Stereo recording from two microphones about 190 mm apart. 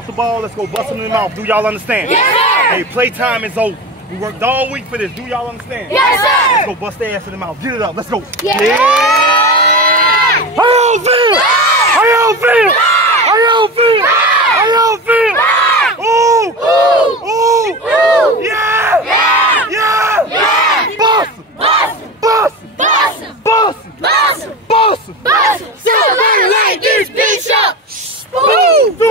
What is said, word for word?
The ball, let's go bust them in the mouth. Do y'all understand? Yes, sir. Hey, playtime is over. We worked all week for this. Do y'all understand? Yes, sir. Let's go bust their ass in the mouth. Get it up. Let's go. Yeah. yeah. How y'all feel? How y'all feel? How y'all feel? How y'all feel? Ooh. Ooh. Ooh. Ooh. Yeah. Yeah. Yeah. Yeah. Bust. Bust. Bust. Bust. Bust. Bust. Bust. Bust. Celebrate like this, Bishop. Ooh.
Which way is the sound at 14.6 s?
20° right (ahead or behind).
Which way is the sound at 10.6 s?
35° right (ahead or behind).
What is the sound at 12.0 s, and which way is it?
Speech, 15° right (ahead or behind).